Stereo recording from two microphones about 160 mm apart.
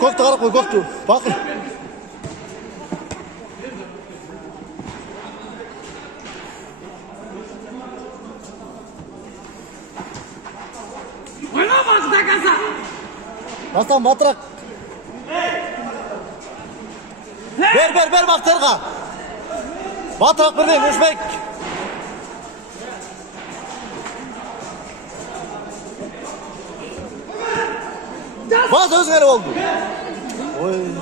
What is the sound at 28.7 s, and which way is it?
A man's voice, 40° right (ahead or behind).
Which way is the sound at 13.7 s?
60° right (ahead or behind).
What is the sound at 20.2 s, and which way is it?
A man's voice, 40° right (ahead or behind).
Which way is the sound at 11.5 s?
90° left.